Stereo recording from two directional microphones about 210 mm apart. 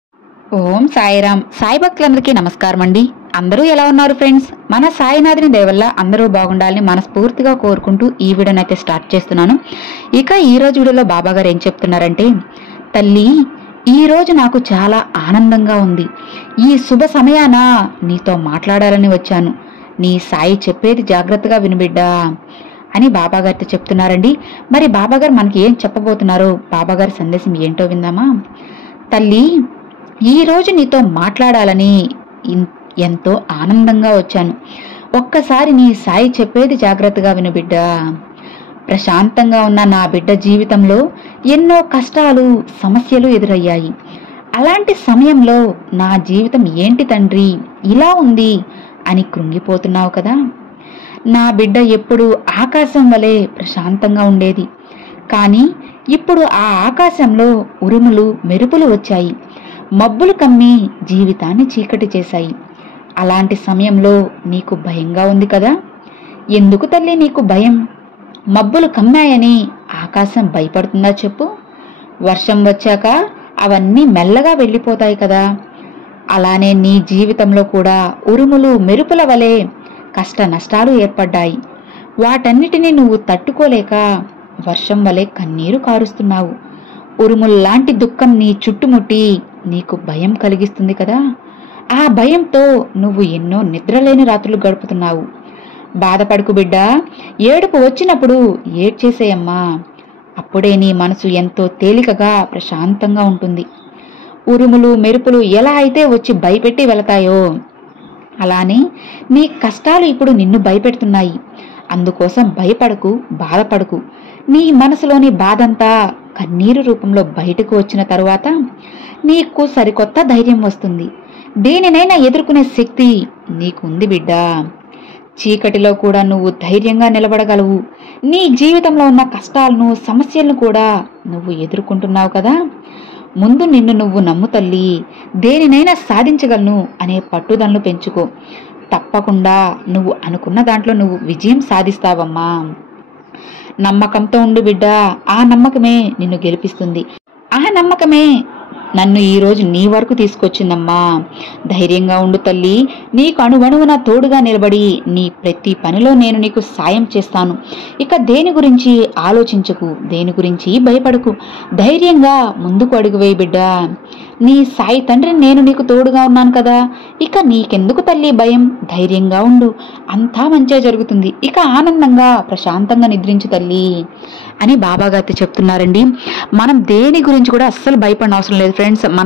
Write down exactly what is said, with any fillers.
ఓం సాయిరామ్. సాయి భక్తులందరికీ నమస్కారం అండి. అందరూ ఎలా ఉన్నారు ఫ్రెండ్స్? మన సాయినాథుని దయ వల్ల అందరూ బాగుండాలని మనస్ఫూర్తిగా కోరుకుంటూ ఈ వీడియోని అయితే స్టార్ట్ చేస్తున్నాను. ఇక ఈ రోజు వీడియోలో బాబా గారు ఏం చెప్తున్నారంటే, తల్లి ఈ రోజు నాకు చాలా ఆనందంగా ఉంది. ఈ శుభ సమయాన నీతో మాట్లాడాలని వచ్చాను. నీ సాయి చెప్పేది జాగ్రత్తగా వినిబిడ్డా అని బాబాగారితో చెప్తున్నారండి. మరి బాబాగారు మనకి ఏం చెప్పబోతున్నారో, బాబాగారి సందేశం ఏంటో విందామా? తల్లి ఈ రోజు నీతో మాట్లాడాలని ఎంతో ఆనందంగా వచ్చాను. ఒక్కసారి నీ సాయి చెప్పేది జాగ్రత్తగా విను బిడ్డా. ప్రశాంతంగా ఉన్న నా బిడ్డ జీవితంలో ఎన్నో కష్టాలు సమస్యలు ఎదురయ్యాయి. అలాంటి సమయంలో నా జీవితం ఏంటి తండ్రి ఇలా ఉంది అని కృంగిపోతున్నావు కదా. నా బిడ్డ ఎప్పుడు ఆకాశం వలె ప్రశాంతంగా ఉండేది. కానీ ఇప్పుడు ఆ ఆకాశంలో ఉరుములు మెరుపులు వచ్చాయి. మబ్బులు కమ్మి జీవితాన్ని చీకటి చేశాయి. అలాంటి సమయంలో నీకు భయంగా ఉంది కదా. ఎందుకు తల్లి నీకు భయం? మబ్బులు కమ్మాయని ఆకాశం భయపడుతుందా చెప్పు? వర్షం వచ్చాక అవన్నీ మెల్లగా వెళ్ళిపోతాయి కదా. అలానే నీ జీవితంలో కూడా ఉరుములు మెరుపుల వలె కష్ట నష్టాలు ఏర్పడ్డాయి. వాటన్నిటినీ నువ్వు తట్టుకోలేక వర్షం వలె కన్నీరు కారుస్తున్నావు. ఉరుముల్లాంటి దుఃఖం నీ చుట్టుముట్టి నీకు భయం కలిగిస్తుంది కదా. ఆ భయంతో నువ్వు ఎన్నో నిద్రలేని రాత్రులు గడుపుతున్నావు. బాధపడుకు బిడ్డా. ఏడుపు వచ్చినప్పుడు ఏడ్చేసేయమ్మా. అప్పుడే నీ మనసు ఎంతో తేలికగా ప్రశాంతంగా ఉంటుంది. ఉరుములు మెరుపులు ఎలా అయితే వచ్చి భయపెట్టి వెళతాయో, అలానే నీ కష్టాలు ఇప్పుడు నిన్ను భయపెడుతున్నాయి. అందుకోసం భయపడకు, బాధపడకు. నీ మనసులోని బాధంతా కన్నీరు రూపంలో బయటకు వచ్చిన తరువాత నీకు సరికొత్త ధైర్యం వస్తుంది. దేనినైనా ఎదుర్కొనే శక్తి నీకుంది బిడ్డా. చీకటిలో కూడా నువ్వు ధైర్యంగా నిలబడగలవు. నీ జీవితంలో ఉన్న కష్టాలను సమస్యలను కూడా నువ్వు ఎదుర్కొంటున్నావు కదా. ముందు నిన్ను నువ్వు నమ్ము తల్లి. దేనినైనా సాధించగలను అనే పట్టుదలను పెంచుకో. తప్పకుండా నువ్వు అనుకున్న దాంట్లో నువ్వు విజయం సాధిస్తావమ్మా. నమ్మకంతో ఉండు బిడ్డా. ఆ నమ్మకమే నిన్ను గెలిపిస్తుంది. ఆ నమ్మకమే నన్ను ఈరోజు నీ వరకు తీసుకొచ్చిందమ్మా. ధైర్యంగా ఉండు తల్లి. నీకు అణువణువున తోడుగా నిలబడి నీ ప్రతి పనిలో నేను నీకు సాయం చేస్తాను. ఇక దేని గురించి ఆలోచించకు, దేని గురించి భయపడకు. ధైర్యంగా ముందుకు అడుగు వేయి బిడ్డా. నీ సాయి తండ్రి నేను నీకు తోడుగా ఉన్నాను కదా. ఇక నీకెందుకు తల్లి భయం? ధైర్యంగా ఉండు. అంతా మంచిగా జరుగుతుంది. ఇక ఆనందంగా ప్రశాంతంగా నిద్రించు తల్లి అని బాబాగారు చెప్తున్నారండి. మనం దేని గురించి కూడా అస్సలు భయపడిన అవసరం లేదు ఫ్రెండ్స్. మన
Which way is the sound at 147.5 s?
40° left (ahead or behind).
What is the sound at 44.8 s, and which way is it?
Speech, 40° left (ahead or behind).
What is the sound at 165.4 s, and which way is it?
A woman's voice, 5° right (ahead or behind).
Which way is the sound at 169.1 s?
25° left (ahead or behind).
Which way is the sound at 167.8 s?
20° left (ahead or behind).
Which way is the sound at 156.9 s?
25° left (ahead or behind).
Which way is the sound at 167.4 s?
5° right (ahead or behind).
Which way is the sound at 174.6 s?
50° left (ahead or behind).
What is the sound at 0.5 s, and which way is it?
A woman's voice, 40° left (ahead or behind).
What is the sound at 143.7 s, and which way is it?
Speech, 35° left (ahead or behind).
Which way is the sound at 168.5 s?
5° right (ahead or behind).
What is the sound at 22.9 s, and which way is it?
A woman's voice, 45° left (ahead or behind).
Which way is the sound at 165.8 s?
20° left (ahead or behind).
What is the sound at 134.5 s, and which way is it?
A woman's voice, 30° left (ahead or behind).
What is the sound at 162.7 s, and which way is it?
A woman's voice, 20° left (ahead or behind).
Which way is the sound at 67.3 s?
35° left (ahead or behind).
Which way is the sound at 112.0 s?
35° left (ahead or behind).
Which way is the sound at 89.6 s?
35° left (ahead or behind).